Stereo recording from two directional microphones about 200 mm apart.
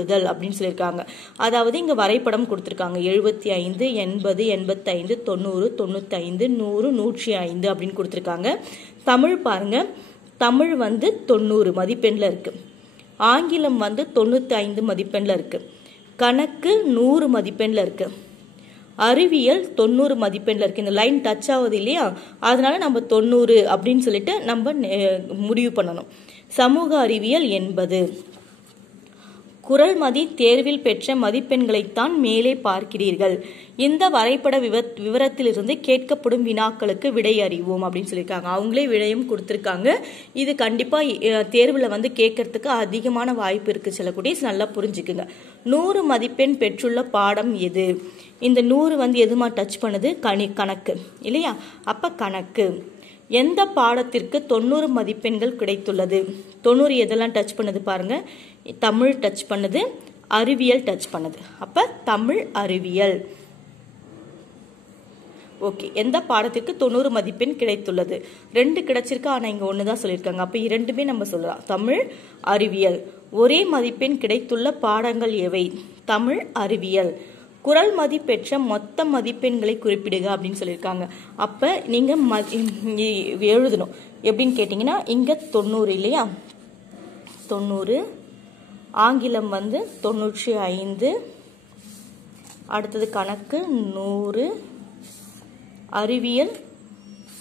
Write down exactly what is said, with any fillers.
அப்படின்னு சொல்லியிருக்காங்க. அதாவது இங்க வரைபடம் கொடுத்திருக்காங்க. எழுபத்தி ஐந்து, எண்பது, எண்பத்தி ஐந்து, தொண்ணூறு, தொண்ணூத்தி ஐந்து, நூறு, நூற்றி ஐந்து அப்படின்னு கொடுத்திருக்காங்க. தமிழ் பாருங்க, தமிழ் வந்து தொண்ணூறு மதிப்பெண்ல இருக்கு. ஆங்கிலம் வந்து தொண்ணூத்தி ஐந்து மதிப்பெண்ல இருக்கு. கணக்கு நூறு மதிப்பெண்ல இருக்கு. அறிவியல் தொண்ணூறு மதிப்பெண்ல இருக்கு. இந்த லைன் டச் ஆகுது இல்லையா, அதனால நம்ம தொண்ணூறு அப்படின்னு சொல்லிட்டு நம்ம முடிவு பண்ணணும். சமூக அறிவியல் எண்பது. குறள்மதி தேர்வில் பெற்ற மதிப்பெண்களைத்தான் மேலே பார்க்கிறீர்கள். இந்த வரைபட விவரத்திலிருந்து கேட்கப்படும் வினாக்களுக்கு விடை அறிவோம் அப்படின்னு சொல்லியிருக்காங்க. அவங்களே விடையும் கொடுத்திருக்காங்க. இது கண்டிப்பா தேர்வுல வந்து கேட்கறதுக்கு அதிகமான வாய்ப்பு இருக்கு. சில குட்டீஸ் நல்லா புரிஞ்சுக்குங்க. நூறு மதிப்பெண் பெற்றுள்ள பாடம் எது? இந்த நூறு வந்து எதுமா டச் பண்ணுது? கணி கணக்கு இல்லையா? அப்ப கணக்கு. எந்த பாடத்திற்கு தொண்ணூறு மதிப்பெண்கள் கிடைத்துள்ளது? தொண்ணூறு எதெல்லாம் டச் பண்ணுது பாருங்க. தமிழ் டச் பண்ணுது, அறிவியல் டச் பண்ணுது. அப்ப தமிழ் அறிவியல். ஓகே, எந்த பாடத்திற்கு தொண்ணூறு மதிப்பெண் கிடைத்துள்ளது? ரெண்டு கிடைச்சிருக்கு, ஆனா இங்க ஒண்ணுதான் சொல்லியிருக்காங்க. அப்ப இரண்டுமே நம்ம சொல்லலாம். தமிழ் அறிவியல். ஒரே மதிப்பெண் கிடைத்துள்ள பாடங்கள் எவை? தமிழ் அறிவியல். குறள் மதி பெற்ற மொத்த மதிப்பெண்களை குறிப்பிடுக அப்படின்னு சொல்லியிருக்காங்க. அப்ப நீங்க எழுதணும். எப்படின்னு கேட்டீங்கன்னா, இங்க தொண்ணூறு இல்லையா? தொண்ணூறு. ஆங்கிலம் வந்து தொண்ணூற்றி ஐந்து. அடுத்தது கணக்கு நூறு. அறிவியல்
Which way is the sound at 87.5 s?
10° right (ahead or behind).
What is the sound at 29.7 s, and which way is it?
A woman's voice, 5° right (ahead or behind).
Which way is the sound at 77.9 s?
10° right (ahead or behind).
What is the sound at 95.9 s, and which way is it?
A woman's voice, 5° right (ahead or behind).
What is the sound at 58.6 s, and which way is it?
A woman's voice, 5° right (ahead or behind).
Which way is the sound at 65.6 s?
5° right (ahead or behind).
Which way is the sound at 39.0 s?
Centre (ahead or behind).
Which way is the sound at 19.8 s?
Centre (ahead or behind).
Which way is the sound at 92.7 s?
10° right (ahead or behind).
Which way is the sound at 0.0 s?
Centre (ahead or behind).